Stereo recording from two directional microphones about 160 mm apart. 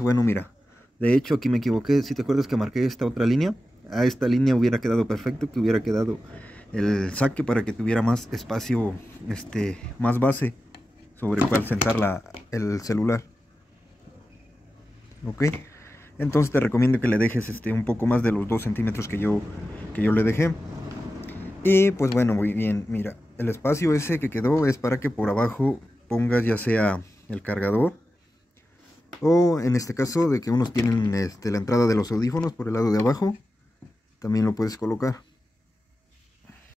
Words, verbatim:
Bueno, mira, de hecho aquí me equivoqué. Si te acuerdas que marqué esta otra línea, a esta línea hubiera quedado perfecto, que hubiera quedado el saque para que tuviera más espacio, este, más base sobre el cual sentar la, el celular. Ok, entonces te recomiendo que le dejes este, un poco más de los dos centímetros que yo, que yo le dejé. Y pues bueno, muy bien, mira, el espacio ese que quedó es para que por abajo pongas ya sea el cargador, o en este caso de que unos tienen este, la entrada de los audífonos por el lado de abajo, también lo puedes colocar.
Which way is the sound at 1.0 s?
5° left (ahead or behind).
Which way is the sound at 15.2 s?
15° left (ahead or behind).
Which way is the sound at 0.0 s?
15° left (ahead or behind).